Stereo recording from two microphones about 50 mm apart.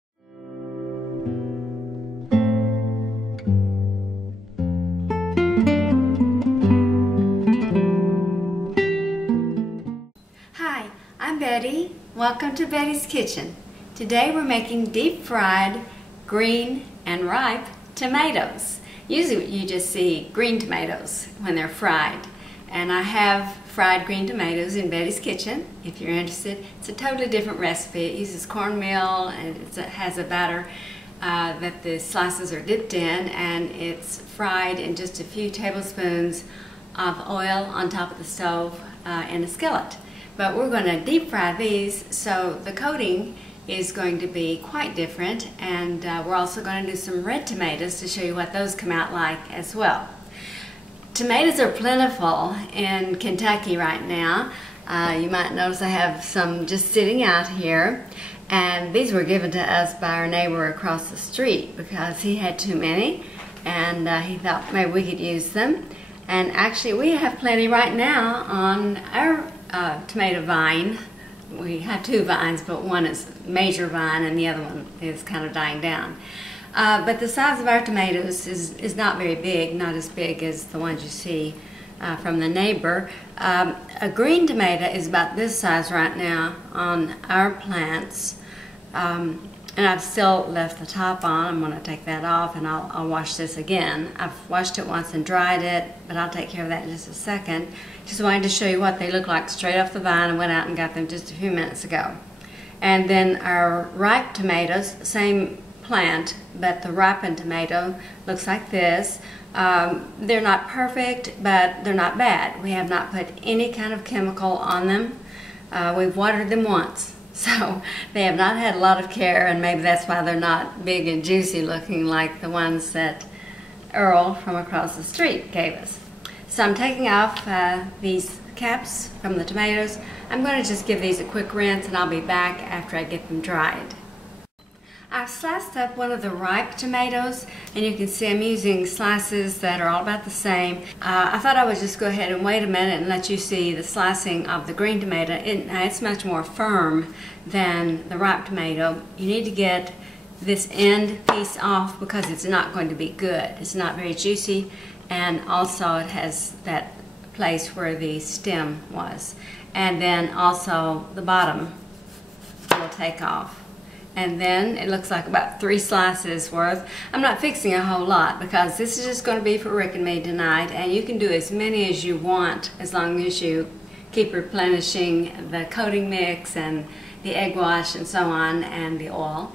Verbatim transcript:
Hi, I'm Betty. Welcome to Betty's Kitchen. Today we're making deep fried green and ripe tomatoes. Usually you just see green tomatoes when they're fried. And I have fried green tomatoes in Betty's Kitchen if you're interested. It's a totally different recipe. It uses cornmeal and it has a batter uh, that the slices are dipped in, and it's fried in just a few tablespoons of oil on top of the stove uh, in a skillet. But we're going to deep fry these, so the coating is going to be quite different, and uh, we're also going to do some red tomatoes to show you what those come out like as well. Tomatoes are plentiful in Kentucky right now. Uh, you might notice I have some just sitting out here, and these were given to us by our neighbor across the street because he had too many, and uh, he thought maybe we could use them. And actually we have plenty right now on our uh, tomato vine. We have two vines, but one is major vine and the other one is kind of dying down. Uh, but the size of our tomatoes is, is not very big, not as big as the ones you see uh, from the neighbor. Um, a green tomato is about this size right now on our plants. Um, and I've still left the top on. I'm going to take that off and I'll, I'll wash this again. I've washed it once and dried it, but I'll take care of that in just a second. Just wanted to show you what they look like straight off the vine. I went out and got them just a few minutes ago. And then our ripe tomatoes, same plant, but the ripened tomato looks like this. Um, they're not perfect, but they're not bad. We have not put any kind of chemical on them. Uh, we've watered them once, so they have not had a lot of care, and maybe that's why they're not big and juicy looking like the ones that Earl from across the street gave us. So I'm taking off uh, these caps from the tomatoes. I'm going to just give these a quick rinse, and I'll be back after I get them dried. I've sliced up one of the ripe tomatoes, and you can see I'm using slices that are all about the same. Uh, I thought I would just go ahead and wait a minute and let you see the slicing of the green tomato. It, it's much more firm than the ripe tomato. You need to get this end piece off because it's not going to be good. It's not very juicy, and also it has that place where the stem was. And then also the bottom will take off. And then it looks like about three slices worth. I'm not fixing a whole lot because this is just going to be for Rick and me tonight, and you can do as many as you want as long as you keep replenishing the coating mix and the egg wash and so on and the oil.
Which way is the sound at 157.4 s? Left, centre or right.
Centre.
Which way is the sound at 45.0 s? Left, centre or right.
Centre.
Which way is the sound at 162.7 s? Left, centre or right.
Centre.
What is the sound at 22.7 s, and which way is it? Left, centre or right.
A woman's voice, centre.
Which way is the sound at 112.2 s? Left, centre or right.
Centre.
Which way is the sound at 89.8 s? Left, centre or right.
Centre.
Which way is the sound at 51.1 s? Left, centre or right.
Centre.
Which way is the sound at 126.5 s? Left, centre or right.
Centre.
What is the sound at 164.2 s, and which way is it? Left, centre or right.
A woman's voice, centre.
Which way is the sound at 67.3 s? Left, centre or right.
Right.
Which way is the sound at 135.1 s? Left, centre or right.
Centre.